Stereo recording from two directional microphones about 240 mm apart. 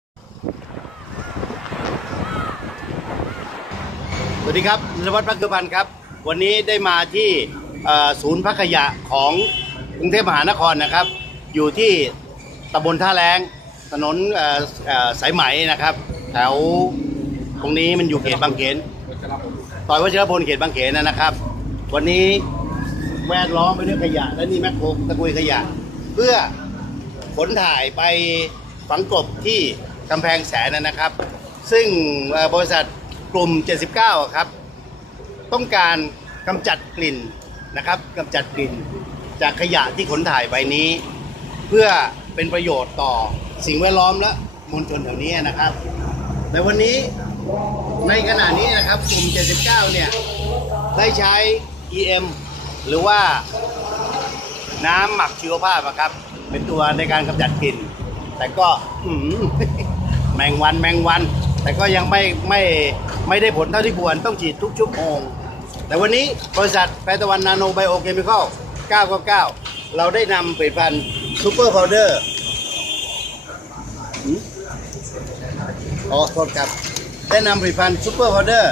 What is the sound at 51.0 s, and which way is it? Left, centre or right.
Speech, left.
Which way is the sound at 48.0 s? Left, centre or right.
Left.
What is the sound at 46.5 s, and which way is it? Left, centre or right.
Speech, left.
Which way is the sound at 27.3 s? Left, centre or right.
Left.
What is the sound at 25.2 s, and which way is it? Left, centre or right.
A man's voice, centre.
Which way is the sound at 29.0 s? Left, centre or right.
Centre.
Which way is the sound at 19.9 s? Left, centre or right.
Centre.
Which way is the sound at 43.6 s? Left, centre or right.
Left.